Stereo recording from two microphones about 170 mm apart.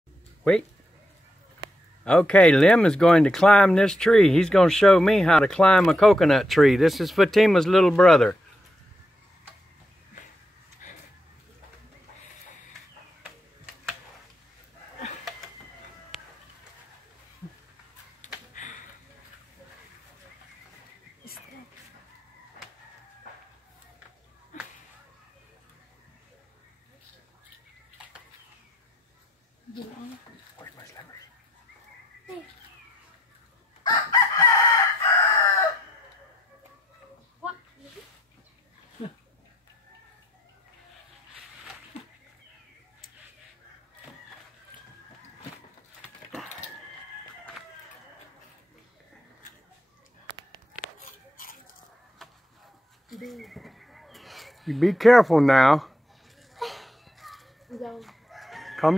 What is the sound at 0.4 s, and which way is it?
Speech, 5° left (ahead or behind).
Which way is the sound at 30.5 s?
20° left (ahead or behind).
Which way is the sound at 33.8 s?
20° left (ahead or behind).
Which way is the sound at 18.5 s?
50° left (ahead or behind).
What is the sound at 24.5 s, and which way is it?
Whip, 45° left (ahead or behind).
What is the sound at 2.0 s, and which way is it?
Speech, 5° left (ahead or behind).